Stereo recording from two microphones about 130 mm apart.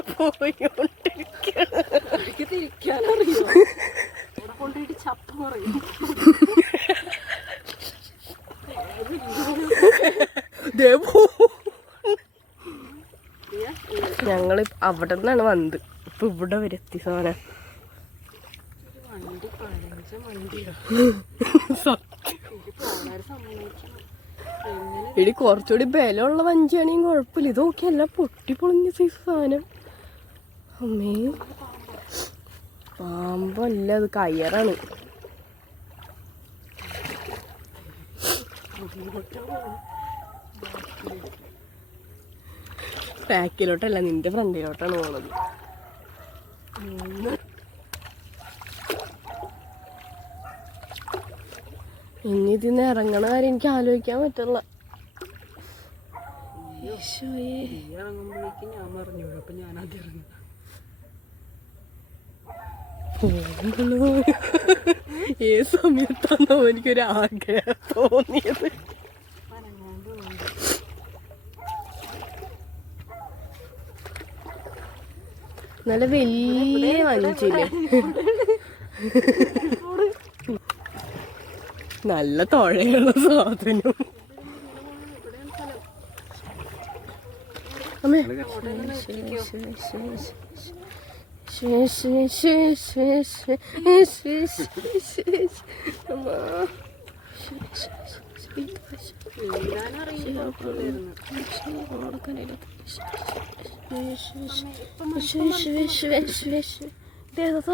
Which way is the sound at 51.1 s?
60° left (ahead or behind).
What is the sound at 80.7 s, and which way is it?
Boat, 70° left (ahead or behind).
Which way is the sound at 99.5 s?
65° left (ahead or behind).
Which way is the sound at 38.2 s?
40° right (ahead or behind).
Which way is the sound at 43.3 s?
30° right (ahead or behind).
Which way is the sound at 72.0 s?
65° left (ahead or behind).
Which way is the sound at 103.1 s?
60° left (ahead or behind).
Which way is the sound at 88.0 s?
25° right (ahead or behind).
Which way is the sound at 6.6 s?
15° right (ahead or behind).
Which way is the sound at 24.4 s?
20° right (ahead or behind).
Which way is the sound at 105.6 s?
35° right (ahead or behind).